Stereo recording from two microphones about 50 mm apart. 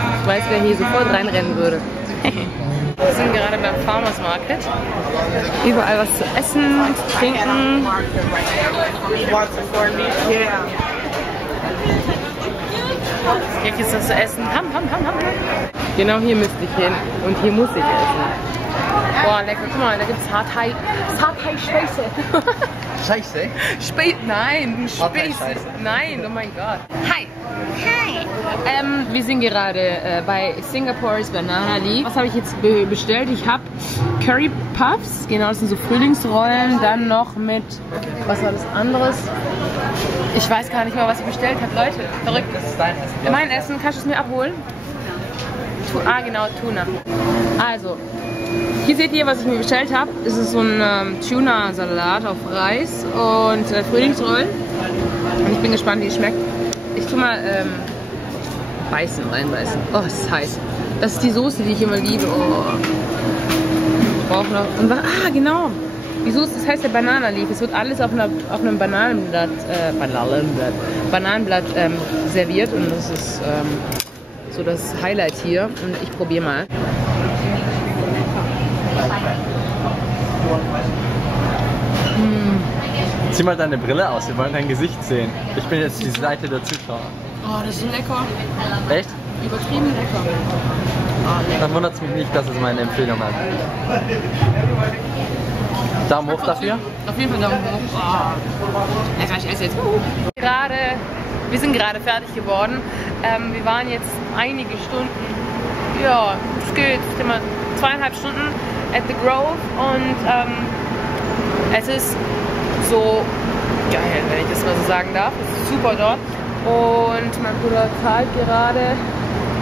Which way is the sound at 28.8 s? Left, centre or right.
Left.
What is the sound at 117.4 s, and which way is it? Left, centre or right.
Speech, left.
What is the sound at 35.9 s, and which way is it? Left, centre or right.
Speech, left.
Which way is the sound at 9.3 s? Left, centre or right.
Left.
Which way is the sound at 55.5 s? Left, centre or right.
Centre.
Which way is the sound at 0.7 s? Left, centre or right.
Centre.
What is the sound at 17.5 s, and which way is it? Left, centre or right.
Speech, left.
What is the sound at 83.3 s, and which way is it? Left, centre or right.
Speech, centre.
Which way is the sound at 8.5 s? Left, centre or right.
Centre.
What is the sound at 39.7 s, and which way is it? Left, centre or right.
A woman's voice, centre.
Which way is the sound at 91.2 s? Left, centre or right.
Centre.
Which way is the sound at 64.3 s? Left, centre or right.
Centre.